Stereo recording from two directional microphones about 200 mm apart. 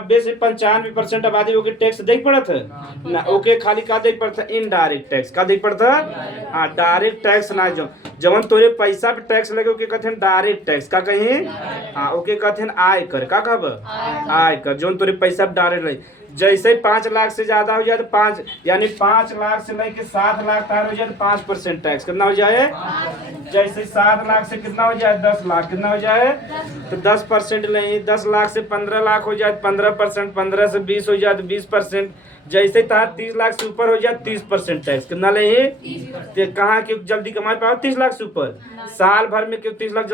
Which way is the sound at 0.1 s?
25° left (ahead or behind).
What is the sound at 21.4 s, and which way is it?
Speech, 20° left (ahead or behind).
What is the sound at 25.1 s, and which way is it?
Speech, 10° left (ahead or behind).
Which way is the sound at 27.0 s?
15° left (ahead or behind).